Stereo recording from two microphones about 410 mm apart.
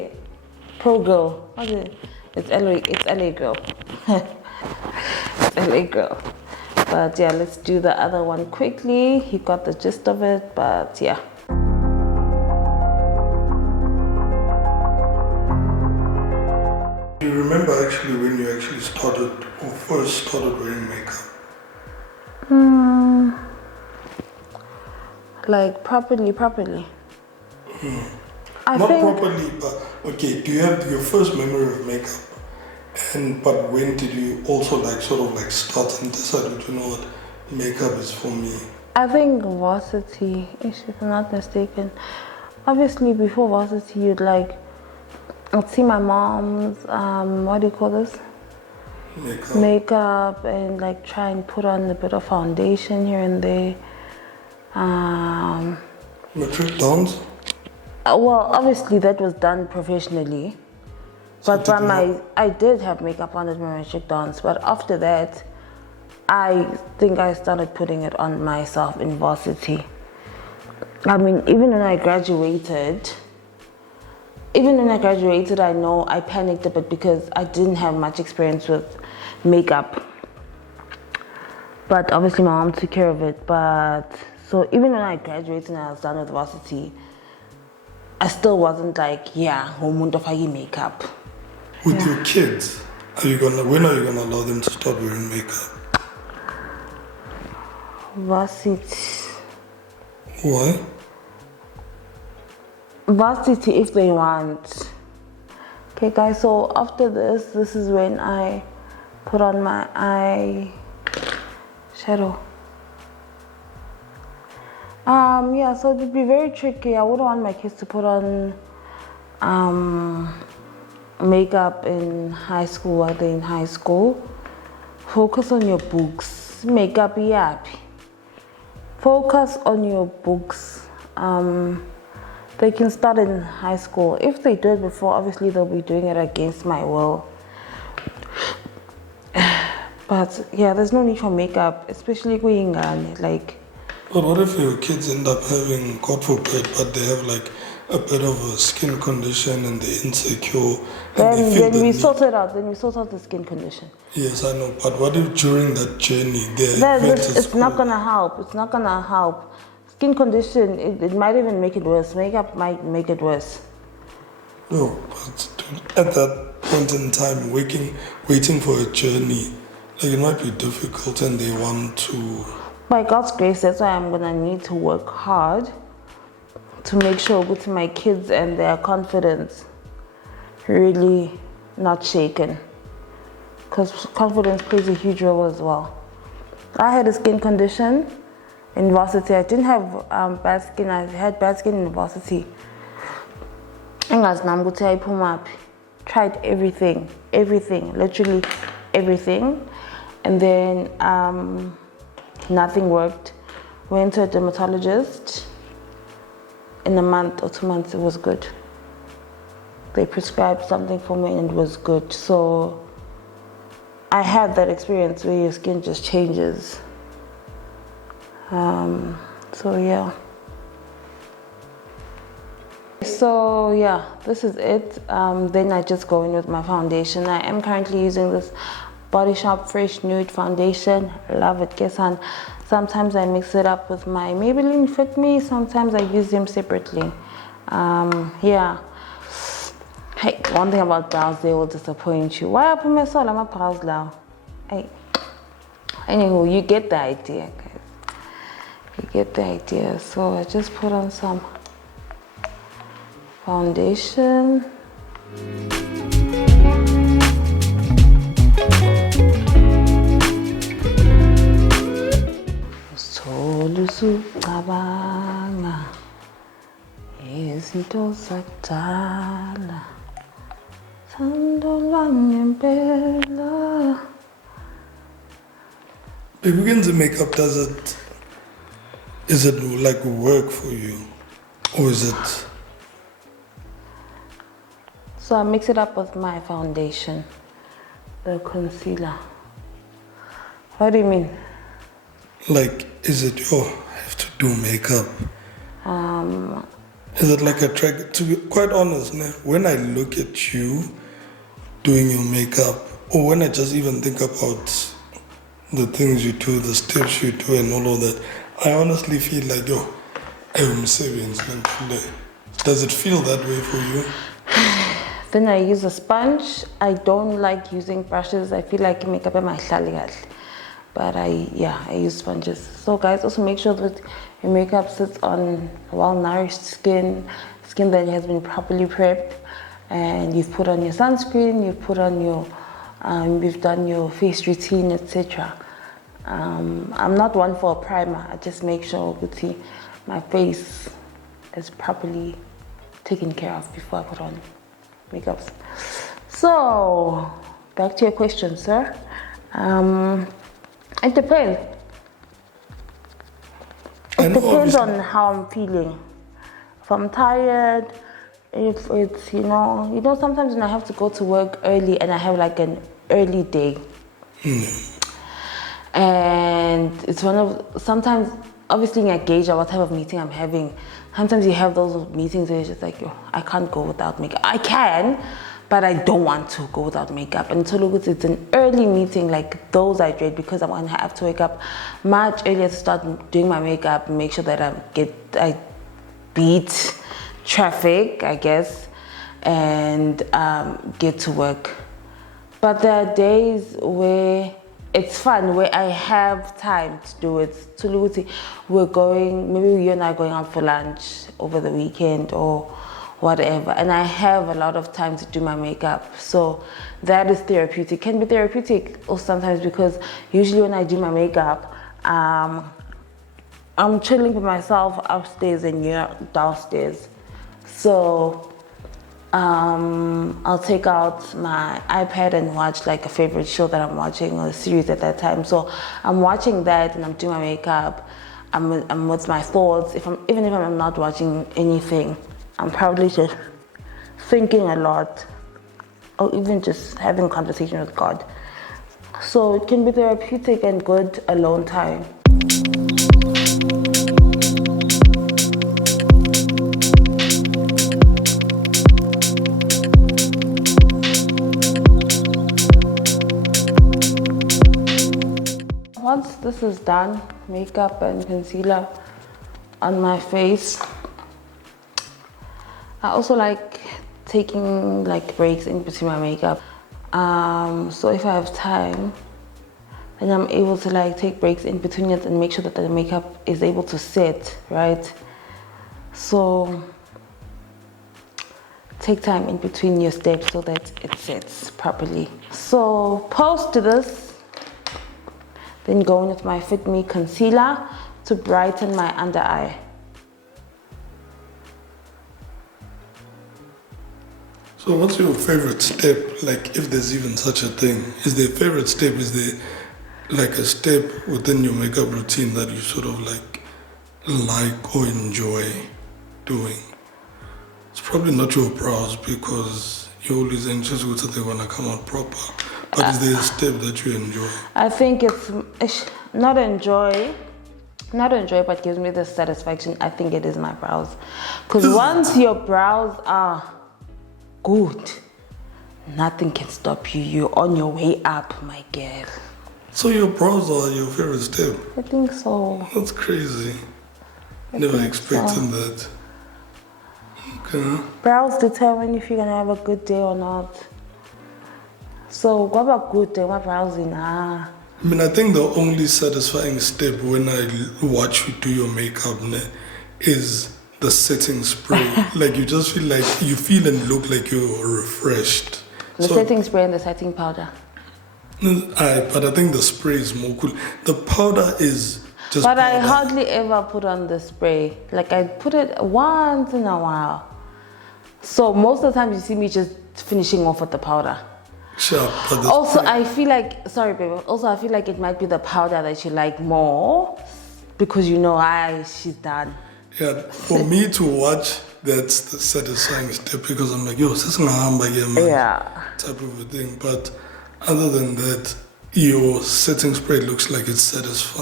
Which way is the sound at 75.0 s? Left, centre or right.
Centre.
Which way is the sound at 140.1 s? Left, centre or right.
Centre.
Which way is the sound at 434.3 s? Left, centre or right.
Centre.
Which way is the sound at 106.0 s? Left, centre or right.
Centre.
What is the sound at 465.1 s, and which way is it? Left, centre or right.
Speech, centre.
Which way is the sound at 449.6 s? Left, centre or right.
Centre.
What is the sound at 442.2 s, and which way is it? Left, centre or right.
Hum, centre.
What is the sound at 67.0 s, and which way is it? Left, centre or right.
A woman's voice, centre.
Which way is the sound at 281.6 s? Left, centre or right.
Centre.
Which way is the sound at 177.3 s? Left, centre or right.
Centre.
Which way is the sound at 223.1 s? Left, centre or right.
Centre.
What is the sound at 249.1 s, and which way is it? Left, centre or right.
A woman's voice, centre.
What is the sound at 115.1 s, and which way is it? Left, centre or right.
A woman's voice, centre.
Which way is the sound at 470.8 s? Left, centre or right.
Centre.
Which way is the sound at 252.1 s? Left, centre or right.
Centre.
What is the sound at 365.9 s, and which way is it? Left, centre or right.
A woman's voice, centre.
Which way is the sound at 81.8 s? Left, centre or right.
Centre.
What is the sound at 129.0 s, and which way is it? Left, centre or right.
A woman's voice, centre.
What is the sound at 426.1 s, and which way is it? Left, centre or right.
Speech, centre.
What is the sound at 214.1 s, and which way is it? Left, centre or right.
A woman's voice, centre.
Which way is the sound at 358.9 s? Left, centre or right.
Centre.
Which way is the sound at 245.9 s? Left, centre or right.
Centre.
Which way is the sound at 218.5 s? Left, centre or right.
Centre.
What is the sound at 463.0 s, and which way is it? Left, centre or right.
Speech, centre.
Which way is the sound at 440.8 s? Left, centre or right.
Centre.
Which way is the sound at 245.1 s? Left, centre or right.
Centre.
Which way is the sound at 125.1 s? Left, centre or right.
Centre.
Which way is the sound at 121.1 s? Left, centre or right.
Centre.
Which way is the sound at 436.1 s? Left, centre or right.
Centre.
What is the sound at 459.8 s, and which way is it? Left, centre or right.
Speech, centre.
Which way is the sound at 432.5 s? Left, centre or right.
Centre.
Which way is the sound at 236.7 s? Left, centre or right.
Centre.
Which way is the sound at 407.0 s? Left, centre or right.
Centre.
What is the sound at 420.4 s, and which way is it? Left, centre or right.
A woman's voice, centre.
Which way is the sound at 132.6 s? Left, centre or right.
Centre.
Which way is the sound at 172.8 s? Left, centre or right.
Centre.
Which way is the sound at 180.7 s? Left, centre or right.
Centre.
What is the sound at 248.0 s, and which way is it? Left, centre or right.
Music, centre.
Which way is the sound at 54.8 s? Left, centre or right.
Centre.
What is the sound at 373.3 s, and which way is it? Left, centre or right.
A woman's voice, centre.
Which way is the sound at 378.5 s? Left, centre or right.
Centre.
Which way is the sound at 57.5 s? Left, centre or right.
Centre.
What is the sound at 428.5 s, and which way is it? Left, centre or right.
Speech, centre.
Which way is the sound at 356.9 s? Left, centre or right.
Centre.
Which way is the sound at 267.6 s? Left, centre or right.
Centre.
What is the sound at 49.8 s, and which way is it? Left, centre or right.
A woman's voice, centre.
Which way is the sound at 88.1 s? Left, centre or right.
Centre.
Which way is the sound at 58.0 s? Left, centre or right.
Centre.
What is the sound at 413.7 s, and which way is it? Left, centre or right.
A woman's voice, centre.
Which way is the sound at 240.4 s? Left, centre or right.
Centre.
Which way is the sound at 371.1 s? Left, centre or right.
Centre.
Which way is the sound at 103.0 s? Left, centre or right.
Centre.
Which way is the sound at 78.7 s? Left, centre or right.
Centre.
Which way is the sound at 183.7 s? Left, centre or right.
Centre.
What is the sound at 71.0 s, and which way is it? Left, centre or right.
A woman's voice, centre.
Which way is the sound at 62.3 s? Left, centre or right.
Centre.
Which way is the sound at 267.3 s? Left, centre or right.
Left.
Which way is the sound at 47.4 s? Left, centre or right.
Centre.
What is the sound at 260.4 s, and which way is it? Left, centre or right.
Music, centre.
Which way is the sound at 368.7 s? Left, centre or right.
Centre.